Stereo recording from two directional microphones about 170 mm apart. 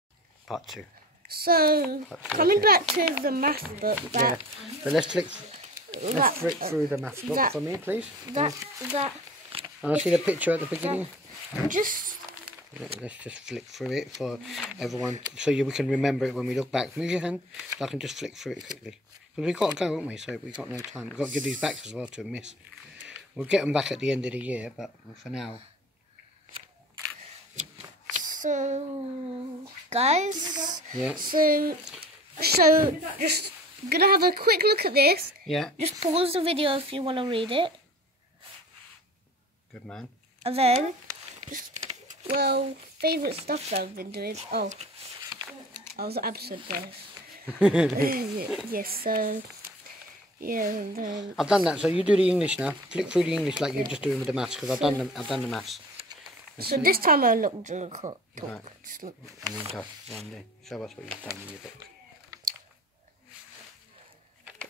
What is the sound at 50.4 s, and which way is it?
Speech, 55° right (ahead or behind).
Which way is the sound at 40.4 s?
35° right (ahead or behind).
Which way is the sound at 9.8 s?
5° right (ahead or behind).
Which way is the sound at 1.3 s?
60° right (ahead or behind).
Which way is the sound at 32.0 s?
65° right (ahead or behind).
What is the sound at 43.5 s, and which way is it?
Speech, 40° right (ahead or behind).